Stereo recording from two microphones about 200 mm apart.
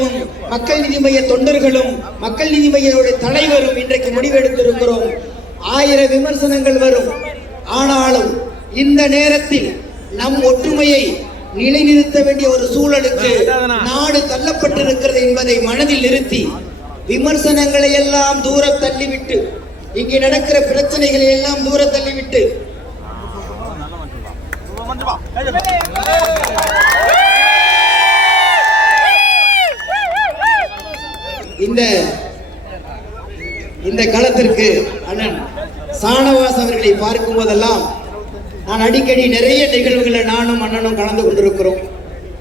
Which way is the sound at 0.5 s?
Centre (ahead or behind).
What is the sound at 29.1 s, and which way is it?
Crowd, 35° left (ahead or behind).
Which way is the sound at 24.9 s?
15° right (ahead or behind).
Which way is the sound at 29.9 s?
Centre (ahead or behind).